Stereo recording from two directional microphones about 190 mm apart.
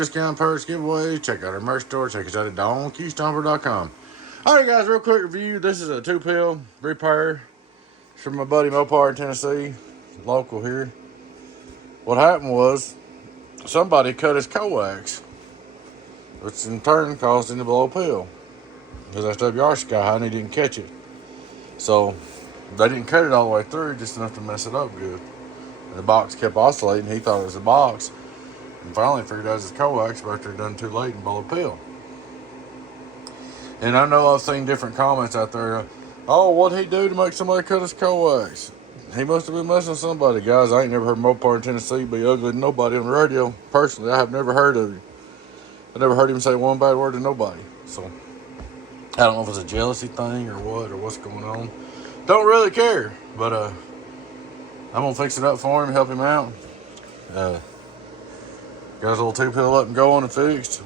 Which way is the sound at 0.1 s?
25° right (ahead or behind).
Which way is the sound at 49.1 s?
10° right (ahead or behind).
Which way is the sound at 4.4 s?
45° right (ahead or behind).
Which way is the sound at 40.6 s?
25° right (ahead or behind).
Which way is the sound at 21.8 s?
25° right (ahead or behind).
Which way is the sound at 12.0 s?
10° right (ahead or behind).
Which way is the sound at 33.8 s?
15° right (ahead or behind).